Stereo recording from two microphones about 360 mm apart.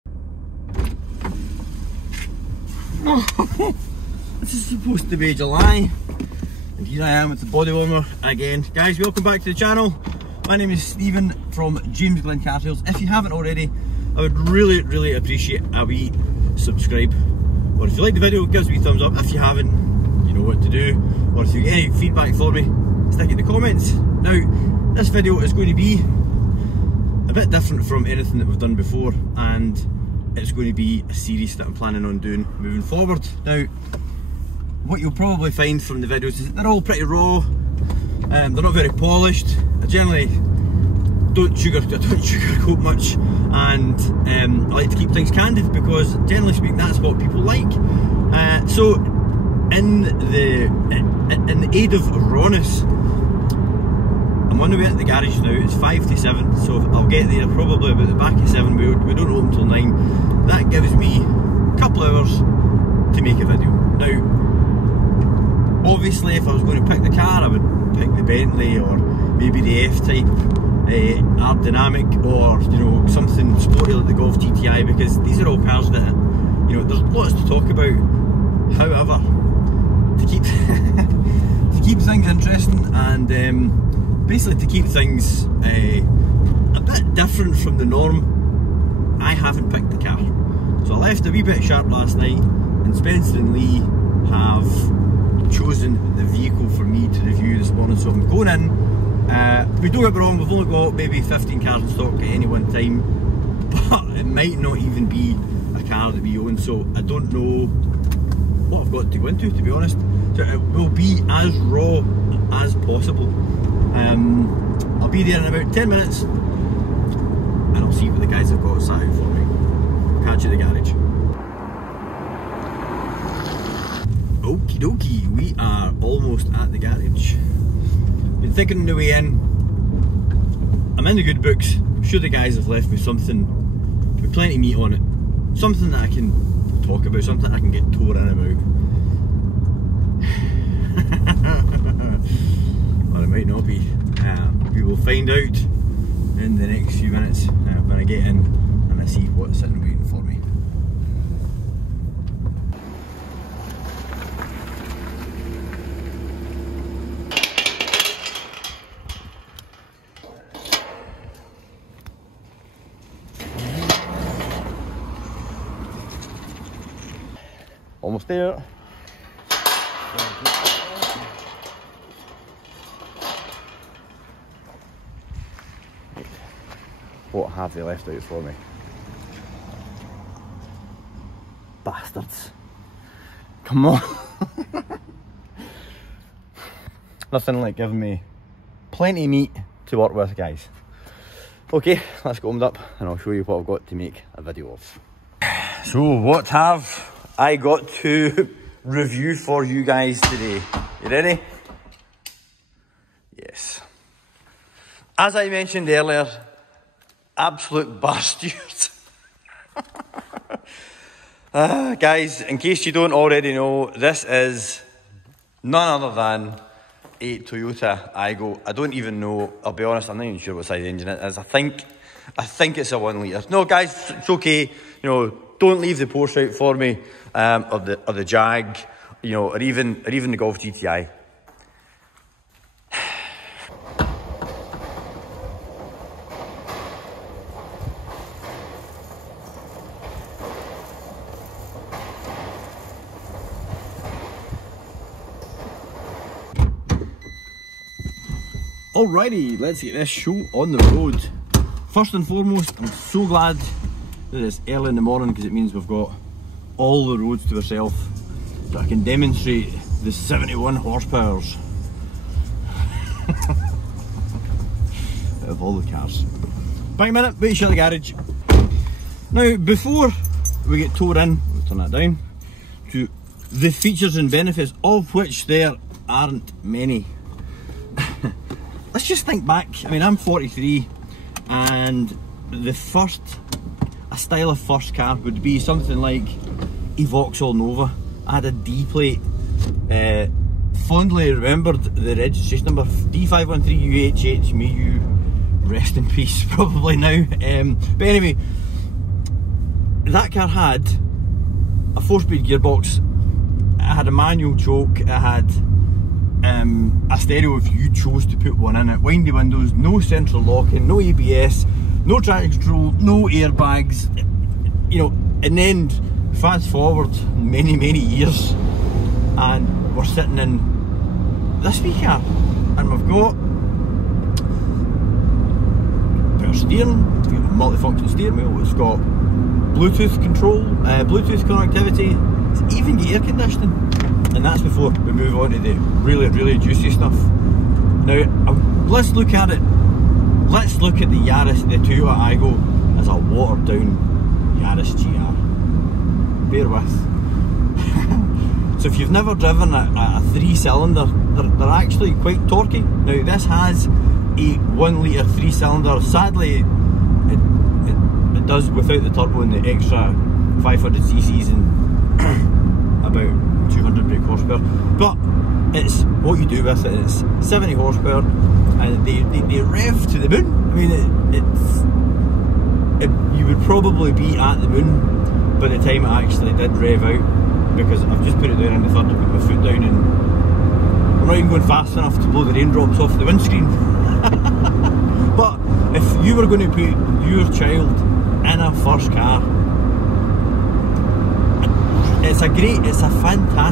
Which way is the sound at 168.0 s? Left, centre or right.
Centre.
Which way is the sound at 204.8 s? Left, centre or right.
Centre.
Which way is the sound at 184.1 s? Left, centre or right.
Centre.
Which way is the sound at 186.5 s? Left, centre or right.
Centre.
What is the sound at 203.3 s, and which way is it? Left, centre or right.
Whispering, centre.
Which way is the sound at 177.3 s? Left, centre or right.
Centre.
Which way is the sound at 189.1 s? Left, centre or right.
Centre.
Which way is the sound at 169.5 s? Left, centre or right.
Centre.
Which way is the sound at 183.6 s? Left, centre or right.
Centre.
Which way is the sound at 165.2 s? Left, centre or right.
Centre.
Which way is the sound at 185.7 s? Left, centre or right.
Centre.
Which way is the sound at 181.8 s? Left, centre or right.
Centre.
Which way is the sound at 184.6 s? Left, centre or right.
Centre.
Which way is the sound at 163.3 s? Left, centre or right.
Right.